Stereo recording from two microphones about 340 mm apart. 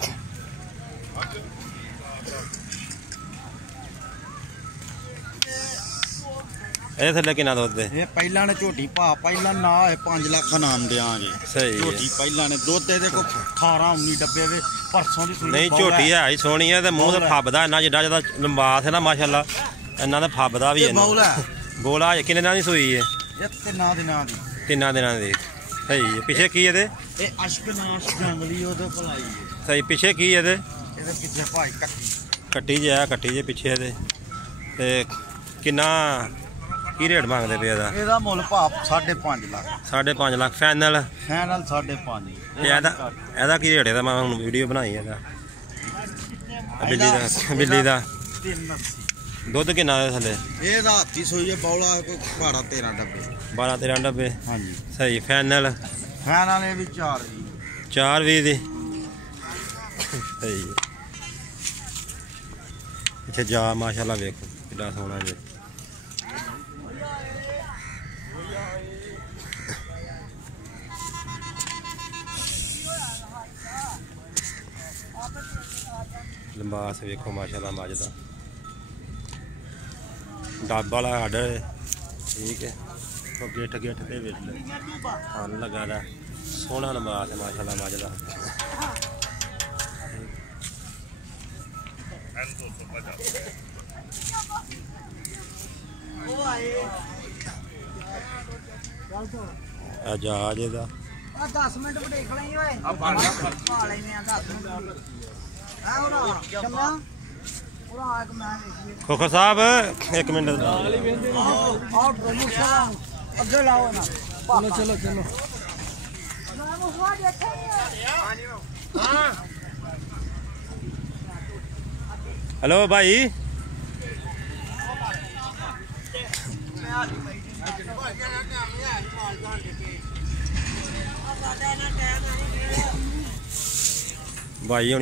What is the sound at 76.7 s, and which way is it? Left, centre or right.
Speech, centre.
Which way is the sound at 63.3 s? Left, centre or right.
Centre.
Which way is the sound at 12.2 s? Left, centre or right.
Centre.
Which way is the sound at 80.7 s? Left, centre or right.
Centre.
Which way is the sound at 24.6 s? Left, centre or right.
Centre.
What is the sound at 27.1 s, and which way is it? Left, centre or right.
Speech, left.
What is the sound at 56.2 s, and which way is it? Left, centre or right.
Speech, left.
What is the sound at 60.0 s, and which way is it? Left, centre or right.
Music, centre.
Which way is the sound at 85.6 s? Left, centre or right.
Centre.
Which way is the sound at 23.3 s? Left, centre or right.
Left.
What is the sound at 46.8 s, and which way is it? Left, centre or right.
Speech, centre.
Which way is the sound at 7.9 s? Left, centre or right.
Left.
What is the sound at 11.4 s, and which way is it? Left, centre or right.
Speech, centre.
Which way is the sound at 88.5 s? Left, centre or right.
Left.